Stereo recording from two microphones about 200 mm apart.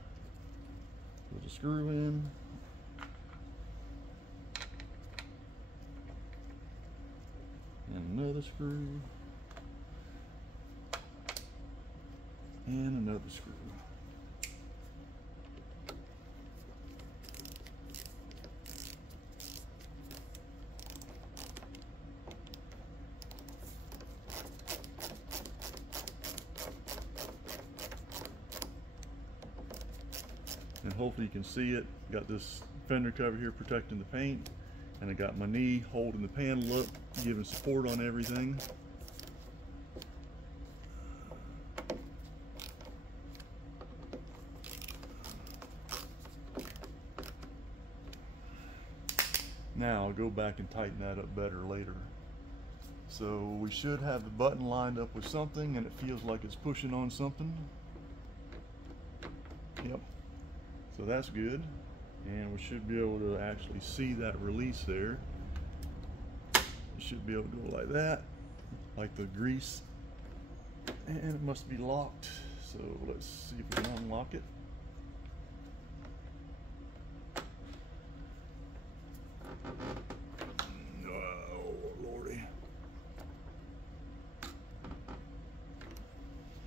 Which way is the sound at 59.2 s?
10° right (ahead or behind).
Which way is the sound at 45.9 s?
10° right (ahead or behind).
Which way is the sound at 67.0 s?
40° right (ahead or behind).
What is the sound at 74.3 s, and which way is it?
Speech, 35° right (ahead or behind).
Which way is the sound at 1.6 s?
30° right (ahead or behind).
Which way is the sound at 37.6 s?
35° right (ahead or behind).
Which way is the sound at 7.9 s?
30° right (ahead or behind).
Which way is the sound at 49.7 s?
30° right (ahead or behind).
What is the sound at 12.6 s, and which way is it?
Speech, 30° right (ahead or behind).